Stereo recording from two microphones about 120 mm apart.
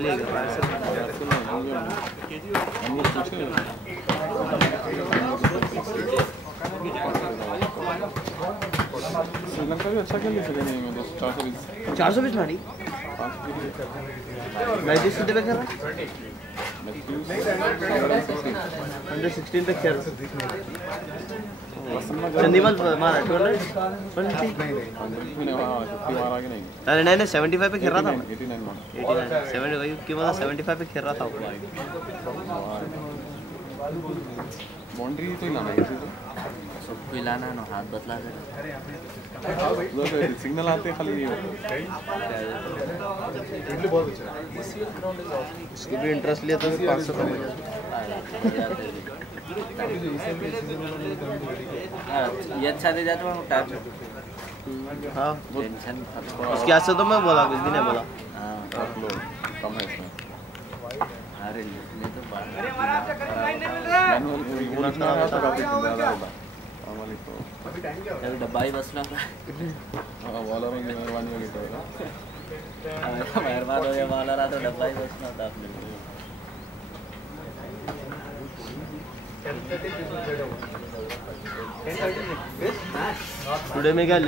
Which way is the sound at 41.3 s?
10° left (ahead or behind).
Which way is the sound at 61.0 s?
20° left (ahead or behind).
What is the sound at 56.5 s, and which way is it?
Speech, centre (ahead or behind).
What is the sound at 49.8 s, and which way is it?
Speech, 10° left (ahead or behind).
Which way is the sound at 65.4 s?
25° left (ahead or behind).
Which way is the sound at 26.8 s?
Centre (ahead or behind).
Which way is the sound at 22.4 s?
5° left (ahead or behind).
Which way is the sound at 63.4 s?
10° left (ahead or behind).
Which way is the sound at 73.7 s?
15° left (ahead or behind).